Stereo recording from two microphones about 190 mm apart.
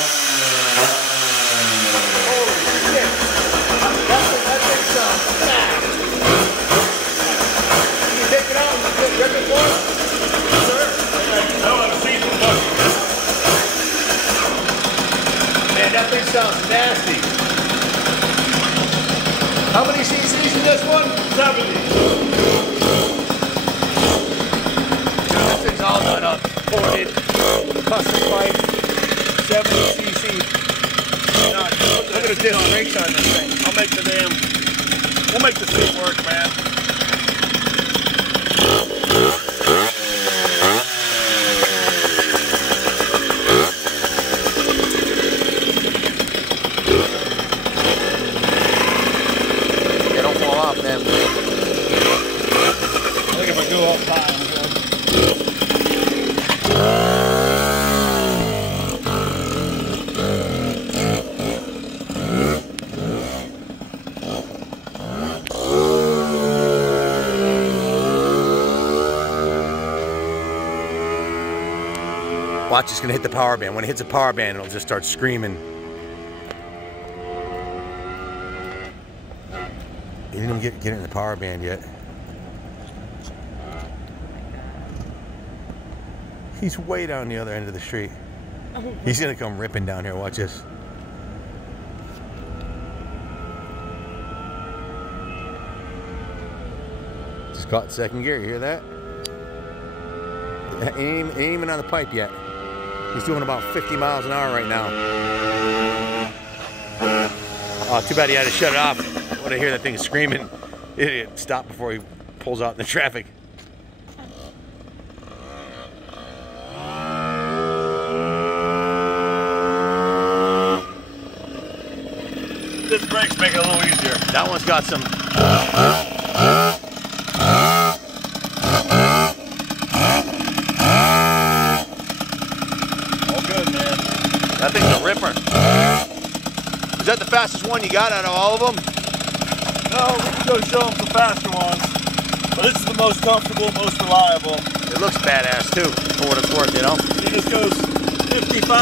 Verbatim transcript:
Sounds nasty. How many C C's in this one? seventy. Dude, this thing's all done up. Ported, custom pipe, seventy C C. No, look at the disc brakes on this thing. I'll make the damn. We'll make the seat work, man. Watch, it's gonna hit the power band. When it hits the power band, it'll just start screaming. You didn't even get, get it in the power band yet. He's way down the other end of the street. He's gonna come ripping down here, watch this. Just caught second gear, you hear that? Ain't even, ain't even on the pipe yet. He's doing about fifty miles an hour right now. Oh, too bad he had to shut it off. When I hear that thing screaming, idiot, stop before he pulls out in the traffic. This brakes make it a little easier. That one's got some. That thing's a ripper. Is that the fastest one you got out of all of them? No, we can go show them the faster ones. But this is the most comfortable, most reliable. It looks badass too, for what it's worth, you know? It just goes fifty-five.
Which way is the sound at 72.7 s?
20° left (ahead or behind).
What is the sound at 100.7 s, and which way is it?
Speech, 20° left (ahead or behind).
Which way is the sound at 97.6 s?
20° left (ahead or behind).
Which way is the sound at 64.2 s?
Centre (ahead or behind).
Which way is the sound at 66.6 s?
10° right (ahead or behind).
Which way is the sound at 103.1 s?
15° left (ahead or behind).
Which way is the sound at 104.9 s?
5° left (ahead or behind).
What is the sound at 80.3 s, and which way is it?
Speech, 15° left (ahead or behind).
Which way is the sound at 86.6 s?
15° left (ahead or behind).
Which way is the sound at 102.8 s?
5° left (ahead or behind).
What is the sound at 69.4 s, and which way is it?
Music, centre (ahead or behind).